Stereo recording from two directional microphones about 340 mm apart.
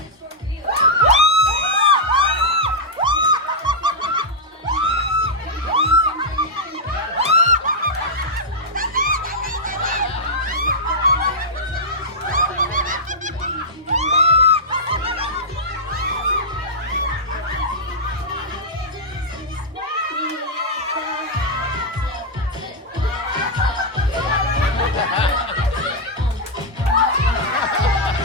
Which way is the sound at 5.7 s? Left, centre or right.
Centre.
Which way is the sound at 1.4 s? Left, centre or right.
Centre.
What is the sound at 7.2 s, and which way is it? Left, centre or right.
Snicker, centre.